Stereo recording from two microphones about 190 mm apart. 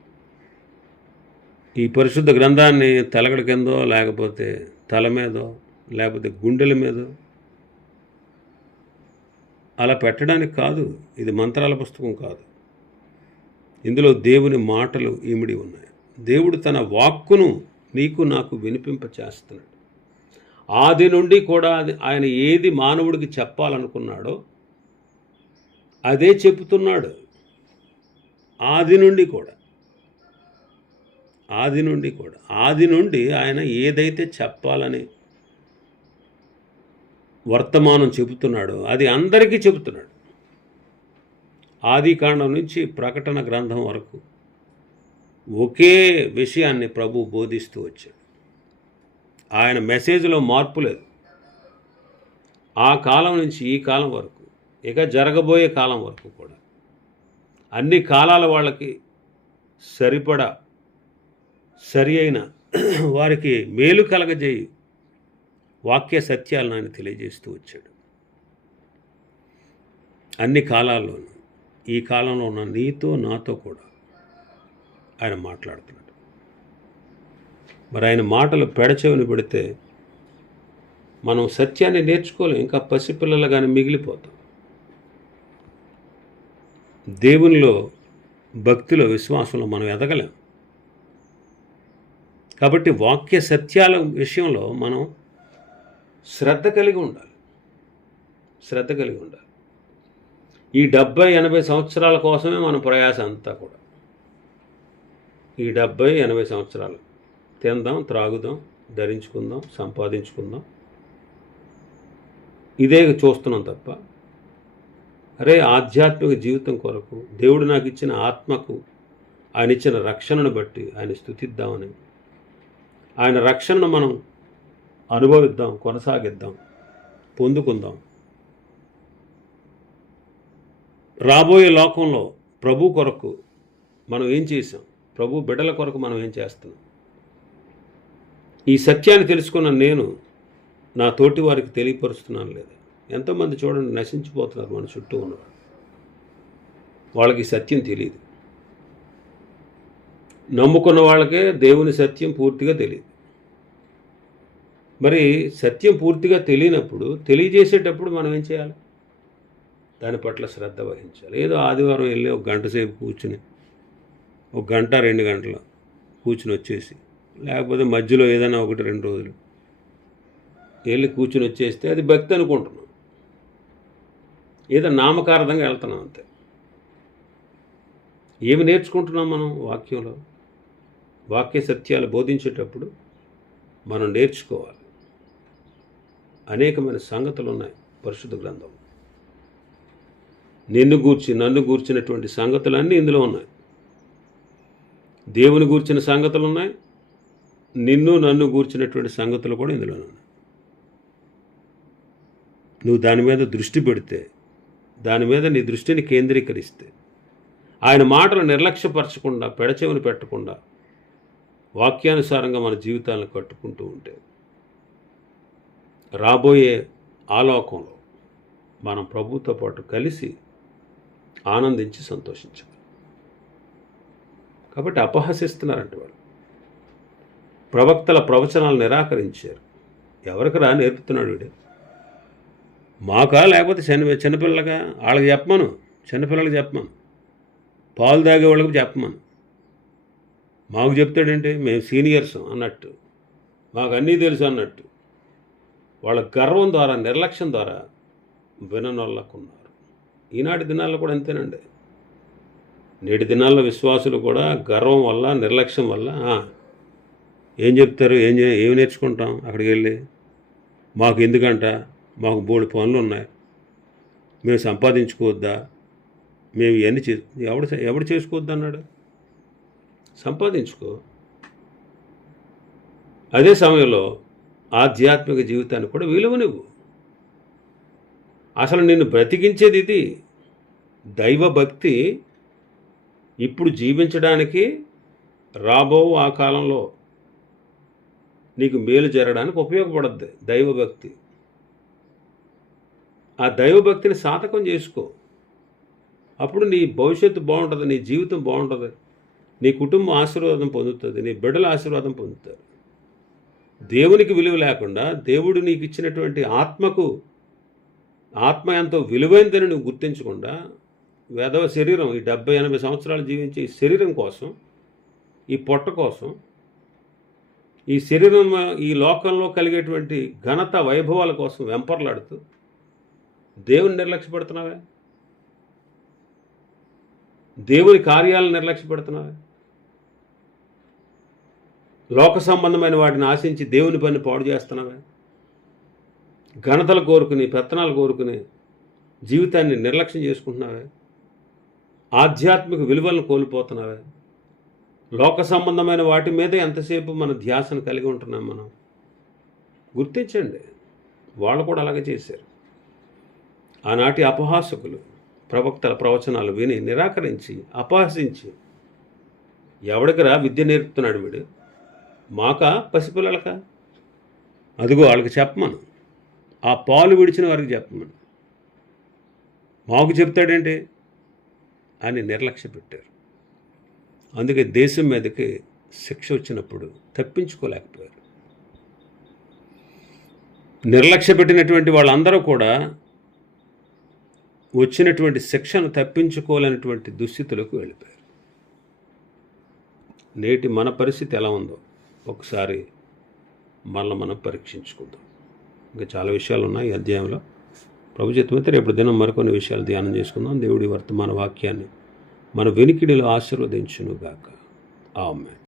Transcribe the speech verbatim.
ఈ పరిశుద్ధ గ్రంథాన్ని తలగడ కిందో లేకపోతే తల మీదో లేకపోతే గుండెల మీదో అలా పెట్టడానికి కాదు. ఇది మంత్రాల పుస్తకం కాదు. ఇందులో దేవుని మాటలు ఇమిడి ఉన్నాయి. దేవుడు తన వాక్కును నీకు నాకు వినిపింప చేస్తున్నాడు. ఆది నుండి కూడా ఆయన ఏది మానవుడికి చెప్పాలనుకున్నాడో అదే చెబుతున్నాడు. ఆది నుండి కూడా ఆది నుండి కూడా ఆది నుండి ఆయన ఏదైతే చెప్పాలని వర్తమానం చెబుతున్నాడో అది అందరికీ చెబుతున్నాడు. ఆది కాండం నుంచి ప్రకటన గ్రంథం వరకు ఒకే విషయాన్ని ప్రభు బోధిస్తూ వచ్చాడు. ఆయన మెసేజ్లో మార్పు లేదు. ఆ కాలం నుంచి ఈ కాలం వరకు, ఇక జరగబోయే కాలం వరకు కూడా అన్ని కాలాల వాళ్ళకి సరిపడా సరి అయిన వారికి మేలు కలగజేయి వాక్య సత్యాలను ఆయన తెలియజేస్తూ వచ్చాడు. అన్ని కాలాల్లోనూ ఈ కాలంలో ఉన్న నీతో నాతో కూడా ఆయన మాట్లాడుతున్నాడు. మరి ఆయన మాటలు పెడచెవిని పెడితే మనం సత్యాన్ని నేర్చుకోలేం, ఇంకా పసిపిల్లలుగానే మిగిలిపోతాం. దేవునిలో భక్తిలో విశ్వాసంలో మనం ఎదగలేం. కాబట్టి వాక్య సత్యాల విషయంలో మనం శ్రద్ధ కలిగి ఉండాలి శ్రద్ధ కలిగి ఉండాలి ఈ డెబ్బై ఎనభై సంవత్సరాల కోసమే మన ప్రయాస అంతా కూడా. ఈ డెబ్బై ఎనభై సంవత్సరాలు తిందాం, త్రాగుదాం, ధరించుకుందాం, సంపాదించుకుందాం, ఇదే చూస్తున్నాం తప్ప అరే ఆధ్యాత్మిక జీవితం కొరకు దేవుడు నాకు ఇచ్చిన ఆత్మకు ఆయన ఇచ్చిన రక్షణను బట్టి ఆయన స్తుతిద్దామని, ఆయన రక్షణను మనం అనుభవిద్దాం, కొనసాగిద్దాం, పొందుకుందాం. రాబోయే లోకంలో ప్రభు కొరకు మనం ఏం చేసాం, ప్రభు బిడ్డల కొరకు మనం ఏం చేస్తున్నాం, ఈ సత్యాన్ని తెలుసుకున్న నేను నా తోటి వారికి తెలియపరుస్తున్నాను లేదా? ఎంతోమంది చూడండి నశించిపోతున్నారు మన చుట్టూ ఉన్నవారు, వాళ్ళకి సత్యం తెలియదు. నమ్ముకున్న వాళ్ళకే దేవుని సత్యం పూర్తిగా తెలియదు. మరి సత్యం పూర్తిగా తెలియనప్పుడు తెలియజేసేటప్పుడు మనం ఏం చేయాలి? దాని పట్ల శ్రద్ధ వహించాలి. ఏదో ఆదివారం వెళ్ళి ఒక గంట సేపు కూర్చుని ఒక గంట రెండు గంటలు కూర్చుని వచ్చేసి, లేకపోతే మధ్యలో ఏదైనా ఒకటి రెండు రోజులు వెళ్ళి కూర్చుని వచ్చేస్తే అది భక్తి అనుకుంటున్నాం. ఏదో నామకార్థంగా వెళ్తున్నాం అంతే. ఏమి నేర్చుకుంటున్నాం మనం వాక్యంలో? వాక్య సత్యాలు బోధించేటప్పుడు మనం నేర్చుకోవాలి. అనేకమైన సంగతులు ఉన్నాయి పరిశుద్ధ గ్రంథం. నిన్ను గూర్చి నన్ను గూర్చినటువంటి సంగతులన్నీ ఇందులో ఉన్నాయి. దేవుని గూర్చిన సంగతులు ఉన్నాయి, నిన్ను నన్ను గూర్చినటువంటి సంగతులు కూడా ఇందులో ఉన్నాయి. నువ్వు దాని మీద దృష్టి పెడితే, దాని మీద నీ దృష్టిని కేంద్రీకరిస్తే, ఆయన మాటలు నిర్లక్ష్యపరచకుండా, పెడచెవిని పెట్టకుండా వాక్యానుసారంగా మన జీవితాలను కట్టుకుంటూ ఉంటే రాబోయే ఆలోకంలో మనం ప్రభుతో పాటు కలిసి ఆనందించి సంతోషించాలి. కాబట్టి అపహసిస్తున్నారంటే వాళ్ళు ప్రవక్తల ప్రవచనాలు నిరాకరించారు. ఎవరికి రా నేర్పుతున్నాడు వీడు? మాకా లేకపోతే చిన్న చిన్నపిల్లలుగా వాళ్ళకి చెప్పమను, చిన్నపిల్లలకి చెప్పమను, పాలు తాగే వాళ్ళకి చెప్పమను. మాకు చెప్తాడంటే మేము సీనియర్స్ అన్నట్టు, మాకు అన్నీ తెలుసు అన్నట్టు వాళ్ళ గర్వం ద్వారా నిర్లక్ష్యం ద్వారా విననొల్లకున్నారు. ఈనాటి దినాల్లో కూడా అంతేనండి. నేటి దినాల్లో విశ్వాసులు కూడా గర్వం వల్ల నిర్లక్ష్యం వల్ల ఏం చెప్తారు, ఏం ఏమి నేర్చుకుంటాం అక్కడికి వెళ్ళి, మాకు ఎందుకంట, మాకు బోల్డ్ పనులు ఉన్నాయి, మేము సంపాదించుకోవద్దా, మేము ఇవన్నీ చే ఎవడు ఎవడు చేసుకోవద్దు అన్నాడు? సంపాదించుకో. అదే సమయంలో ఆధ్యాత్మిక జీవితాన్ని కూడా విలువ నువ్వు. అసలు నిన్ను బ్రతికించేది ఇది. దైవభక్తి ఇప్పుడు జీవించడానికి, రాబో ఆ కాలంలో నీకు మేలు జరగడానికి ఉపయోగపడద్ది దైవభక్తి. ఆ దైవభక్తిని సాధకం చేసుకో. అప్పుడు నీ భవిష్యత్తు బాగుంటుంది, నీ జీవితం బాగుంటుంది, నీ కుటుంబం ఆశీర్వాదం పొందుతుంది, నీ బిడ్డల ఆశీర్వాదం పొందుతారు. దేవునికి విలువ లేకుండా దేవుడు నీకు ఇచ్చినటువంటి ఆత్మకు, ఆత్మ ఎంతో విలువైందని నువ్వు గుర్తించకుండా వేదవ శరీరం, ఈ డెబ్బై ఎనభై సంవత్సరాలు జీవించే ఈ శరీరం కోసం, ఈ పొట్ట కోసం, ఈ శరీరం ఈ లోకంలో కలిగేటువంటి ఘనత వైభవాల కోసం వెంపర్లాడుతూ దేవుని నిర్లక్ష్యపెడుతున్నావే, దేవుని కార్యాలను నిర్లక్ష్యపెడుతున్నావే, లోక సంబంధమైన వాటిని ఆశించి దేవుని పని పాడు చేస్తున్నావే, ఘనతలు కోరుకుని పెత్తనాలు కోరుకుని జీవితాన్ని నిర్లక్ష్యం చేసుకుంటున్నావే, ఆధ్యాత్మిక విలువలను కోల్పోతున్నావే, లోక సంబంధమైన వాటి మీద ఎంతసేపు మన ధ్యాసను కలిగి ఉంటున్నాం మనం. గుర్తించండి, వాళ్ళు కూడా అలాగే చేశారు. ఆనాటి అపహాసకులు ప్రవక్తల ప్రవచనాలు విని నిరాకరించి అపహసించి, ఎవడికరా విద్య నేర్పుతున్నాడు వీడు, మాకా పసిపిల్లలక, అదిగో వాళ్ళకి చెప్పమను, ఆ పాలు విడిచిన వారికి చెప్పమను, మాకు చెప్తాడేంటి అని నిర్లక్ష్య పెట్టారు. అందుకే దేశం మీదకి శిక్ష వచ్చినప్పుడు తప్పించుకోలేకపోయారు. నిర్లక్ష్య పెట్టినటువంటి వాళ్ళందరూ కూడా వచ్చినటువంటి శిక్షను తప్పించుకోలేనటువంటి దుస్థితులకు వెళ్ళిపోయారు. నేటి మన పరిస్థితి ఎలా ఉందో ఒకసారి మళ్ళీ మనం పరీక్షించుకుందాం. ఇంకా చాలా విషయాలు ఉన్నాయి ఈ అధ్యాయంలో. ప్రభు చిత్తమైతే రేపు దినం మరికొన్ని విషయాలు ధ్యానం చేసుకుందాం. దేవుడి వర్తమాన వాక్యాన్ని మన వెనికిడిలో ఆశీర్వదించునుగాక. ఆమేన్.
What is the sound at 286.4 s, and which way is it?
A man's voice, 35° right (ahead or behind).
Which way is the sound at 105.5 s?
35° right (ahead or behind).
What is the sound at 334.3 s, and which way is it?
Speech, 30° right (ahead or behind).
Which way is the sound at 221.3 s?
30° right (ahead or behind).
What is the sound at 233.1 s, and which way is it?
Speech, 45° right (ahead or behind).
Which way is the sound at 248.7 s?
35° right (ahead or behind).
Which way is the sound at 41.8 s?
40° right (ahead or behind).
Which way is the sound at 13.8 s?
40° right (ahead or behind).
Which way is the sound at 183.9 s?
35° right (ahead or behind).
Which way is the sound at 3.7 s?
40° right (ahead or behind).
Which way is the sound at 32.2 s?
65° right (ahead or behind).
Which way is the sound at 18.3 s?
35° right (ahead or behind).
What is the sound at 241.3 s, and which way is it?
Speech, 35° right (ahead or behind).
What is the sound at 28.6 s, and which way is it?
Speech, 60° right (ahead or behind).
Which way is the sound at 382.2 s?
55° right (ahead or behind).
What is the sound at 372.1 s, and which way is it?
Speech, 40° right (ahead or behind).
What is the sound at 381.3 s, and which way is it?
A man's voice, 50° right (ahead or behind).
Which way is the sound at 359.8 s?
35° right (ahead or behind).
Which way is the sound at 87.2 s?
40° right (ahead or behind).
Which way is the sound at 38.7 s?
40° right (ahead or behind).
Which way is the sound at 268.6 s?
40° right (ahead or behind).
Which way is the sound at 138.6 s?
35° right (ahead or behind).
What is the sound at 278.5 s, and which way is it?
A man's voice, 35° right (ahead or behind).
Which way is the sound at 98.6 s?
30° right (ahead or behind).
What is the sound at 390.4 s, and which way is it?
Speech, 40° right (ahead or behind).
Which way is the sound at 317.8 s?
30° right (ahead or behind).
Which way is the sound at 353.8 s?
40° right (ahead or behind).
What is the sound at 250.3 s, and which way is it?
Speech, 35° right (ahead or behind).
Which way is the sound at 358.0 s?
35° right (ahead or behind).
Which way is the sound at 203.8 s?
55° right (ahead or behind).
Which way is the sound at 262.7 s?
60° right (ahead or behind).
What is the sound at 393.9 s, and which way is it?
Speech, 30° right (ahead or behind).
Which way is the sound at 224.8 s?
35° right (ahead or behind).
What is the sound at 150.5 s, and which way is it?
Speech, 30° right (ahead or behind).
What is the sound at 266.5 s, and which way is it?
Speech, 70° right (ahead or behind).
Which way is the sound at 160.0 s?
30° right (ahead or behind).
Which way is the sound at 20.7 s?
35° right (ahead or behind).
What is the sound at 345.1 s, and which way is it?
Speech, 35° right (ahead or behind).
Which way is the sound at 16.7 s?
60° right (ahead or behind).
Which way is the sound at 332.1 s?
35° right (ahead or behind).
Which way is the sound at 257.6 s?
35° right (ahead or behind).